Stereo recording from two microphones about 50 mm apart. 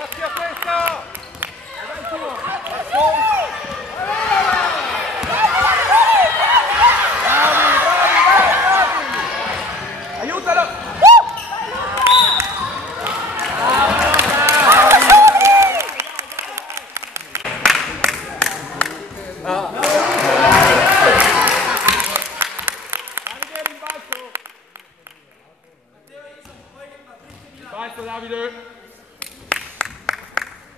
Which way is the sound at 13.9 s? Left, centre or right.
Right.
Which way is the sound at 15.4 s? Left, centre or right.
Right.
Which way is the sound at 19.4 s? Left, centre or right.
Centre.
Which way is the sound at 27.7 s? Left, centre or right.
Centre.